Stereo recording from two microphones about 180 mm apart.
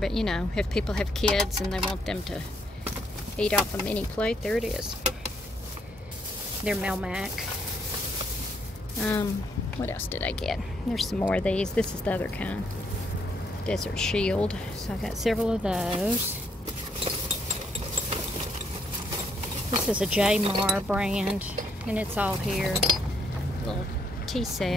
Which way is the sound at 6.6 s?
5° right (ahead or behind).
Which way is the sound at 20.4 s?
30° right (ahead or behind).